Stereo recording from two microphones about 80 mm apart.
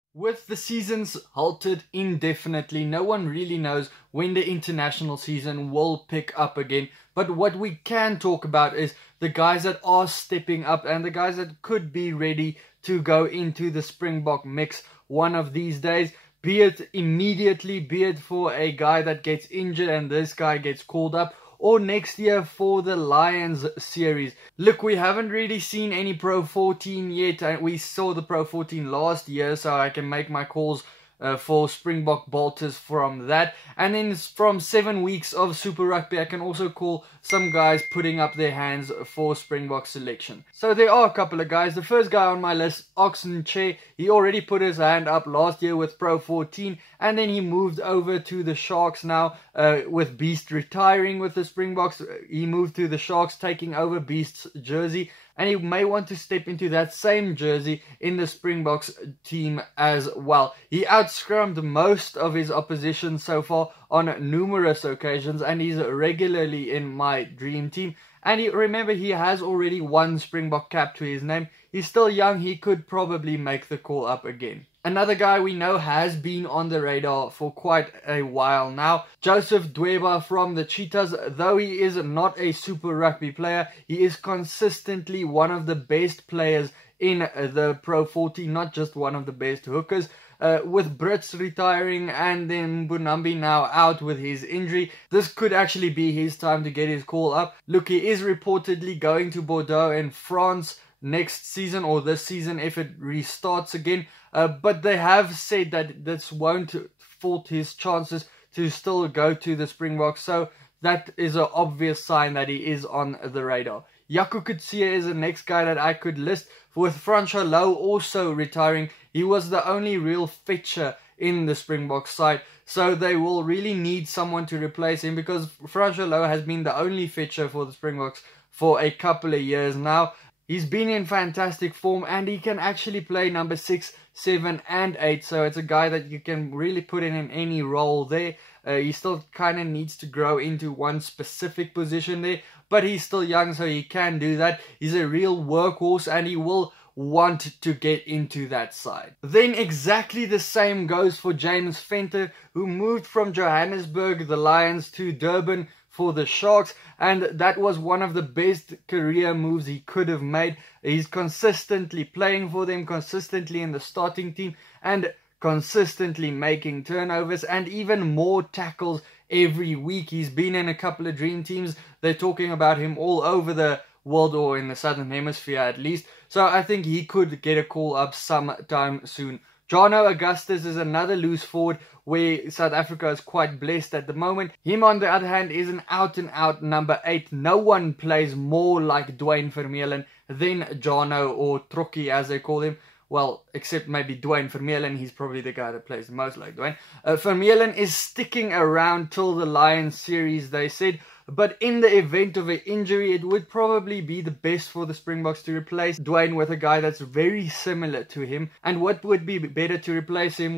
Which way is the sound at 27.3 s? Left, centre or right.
Left.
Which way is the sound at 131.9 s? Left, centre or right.
Left.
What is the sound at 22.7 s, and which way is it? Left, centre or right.
Speech, left.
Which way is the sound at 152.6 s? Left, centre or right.
Left.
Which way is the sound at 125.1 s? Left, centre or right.
Left.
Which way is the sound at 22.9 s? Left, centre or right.
Left.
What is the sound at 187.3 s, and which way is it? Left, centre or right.
Speech, left.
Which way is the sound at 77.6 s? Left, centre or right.
Left.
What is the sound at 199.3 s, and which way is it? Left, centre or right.
Speech, left.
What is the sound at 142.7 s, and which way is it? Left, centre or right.
Speech, centre.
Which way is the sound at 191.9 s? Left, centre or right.
Left.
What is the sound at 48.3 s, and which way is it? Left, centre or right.
Speech, left.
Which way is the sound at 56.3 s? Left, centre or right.
Left.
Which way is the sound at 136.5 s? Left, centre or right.
Left.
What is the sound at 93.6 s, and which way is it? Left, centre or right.
Speech, left.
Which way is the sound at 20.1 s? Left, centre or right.
Centre.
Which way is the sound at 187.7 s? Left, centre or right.
Left.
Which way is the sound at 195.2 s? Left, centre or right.
Left.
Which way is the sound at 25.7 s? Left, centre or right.
Left.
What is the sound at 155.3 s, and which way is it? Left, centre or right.
Speech, left.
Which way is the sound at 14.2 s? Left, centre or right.
Left.